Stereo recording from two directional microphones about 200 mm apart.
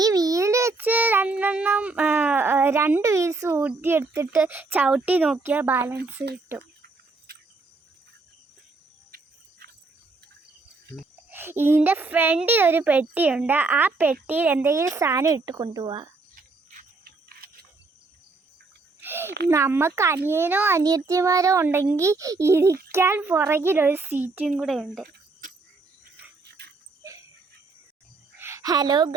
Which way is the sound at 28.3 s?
15° right (ahead or behind).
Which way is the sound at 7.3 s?
55° right (ahead or behind).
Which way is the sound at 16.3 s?
45° right (ahead or behind).